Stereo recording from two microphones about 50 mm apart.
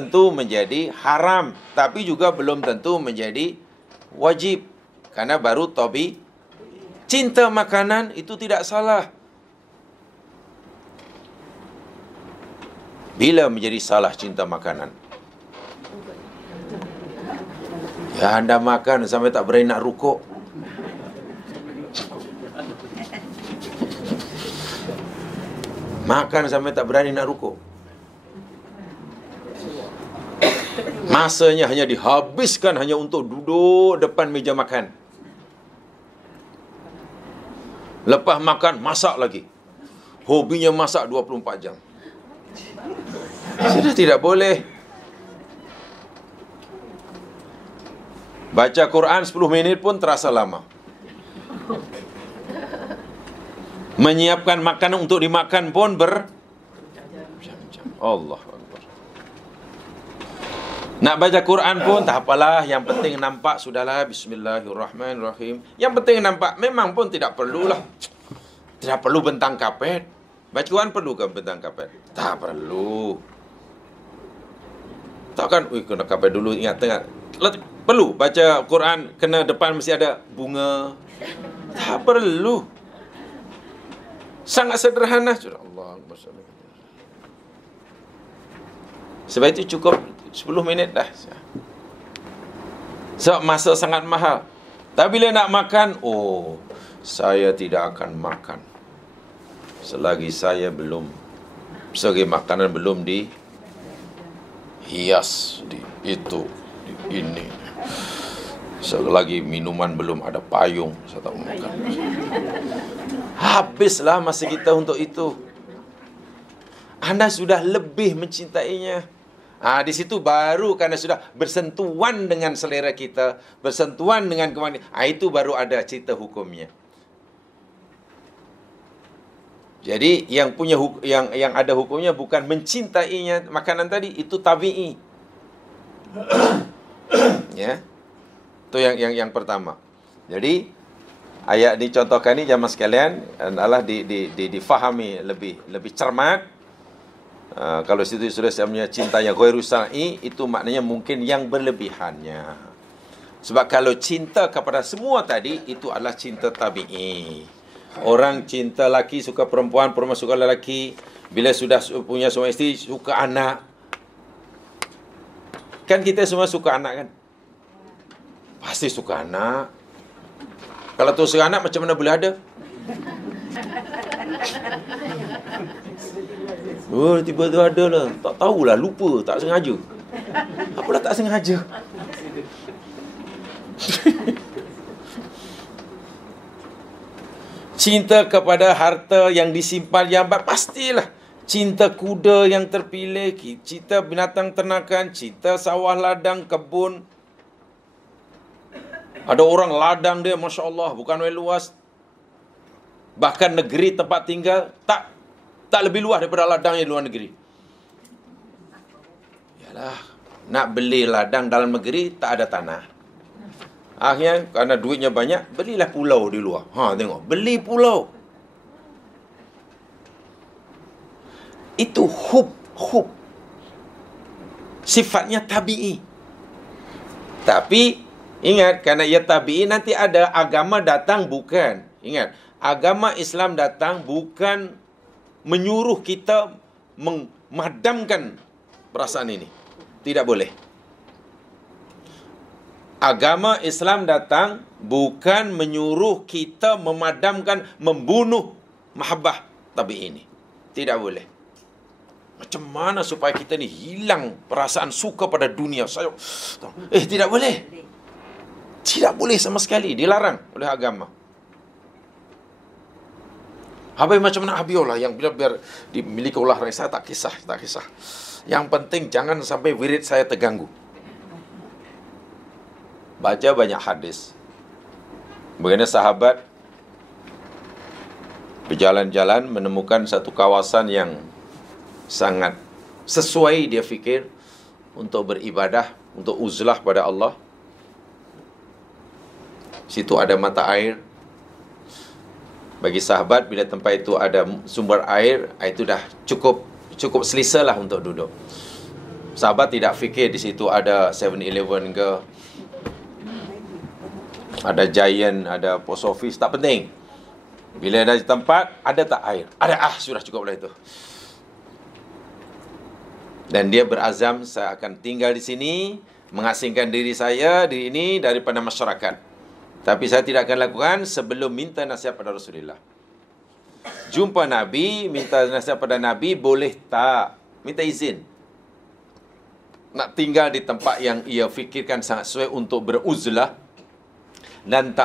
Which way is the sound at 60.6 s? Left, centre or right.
Left.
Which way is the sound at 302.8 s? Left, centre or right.
Left.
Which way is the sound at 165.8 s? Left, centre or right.
Centre.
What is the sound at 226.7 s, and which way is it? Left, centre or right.
Vehicle, centre.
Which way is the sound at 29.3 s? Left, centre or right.
Right.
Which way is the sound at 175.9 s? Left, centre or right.
Left.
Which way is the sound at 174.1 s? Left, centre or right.
Centre.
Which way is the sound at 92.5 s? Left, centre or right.
Right.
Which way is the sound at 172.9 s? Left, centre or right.
Centre.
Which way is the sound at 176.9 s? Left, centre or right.
Centre.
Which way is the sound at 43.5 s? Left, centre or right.
Centre.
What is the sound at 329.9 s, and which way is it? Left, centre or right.
Speech, centre.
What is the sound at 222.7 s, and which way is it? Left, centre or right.
Speech, centre.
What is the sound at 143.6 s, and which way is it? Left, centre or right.
Speech, centre.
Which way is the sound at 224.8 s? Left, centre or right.
Centre.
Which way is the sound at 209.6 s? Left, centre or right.
Centre.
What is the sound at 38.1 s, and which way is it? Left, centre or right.
A man's voice, centre.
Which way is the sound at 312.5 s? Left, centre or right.
Right.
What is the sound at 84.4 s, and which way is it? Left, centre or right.
A man's voice, centre.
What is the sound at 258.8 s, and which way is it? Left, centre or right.
Speech, centre.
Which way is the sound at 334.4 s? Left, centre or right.
Centre.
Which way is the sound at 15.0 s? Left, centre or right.
Left.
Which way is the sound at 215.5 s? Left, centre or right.
Centre.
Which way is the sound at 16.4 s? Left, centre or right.
Right.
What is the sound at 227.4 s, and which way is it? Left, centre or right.
Speech, centre.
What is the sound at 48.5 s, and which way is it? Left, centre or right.
A man's voice, centre.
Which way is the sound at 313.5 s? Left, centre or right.
Centre.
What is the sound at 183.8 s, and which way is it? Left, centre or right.
Laughter, centre.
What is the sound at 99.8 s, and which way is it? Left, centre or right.
Speech, centre.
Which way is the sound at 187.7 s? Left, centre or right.
Centre.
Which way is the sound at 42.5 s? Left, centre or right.
Right.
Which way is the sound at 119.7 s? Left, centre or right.
Centre.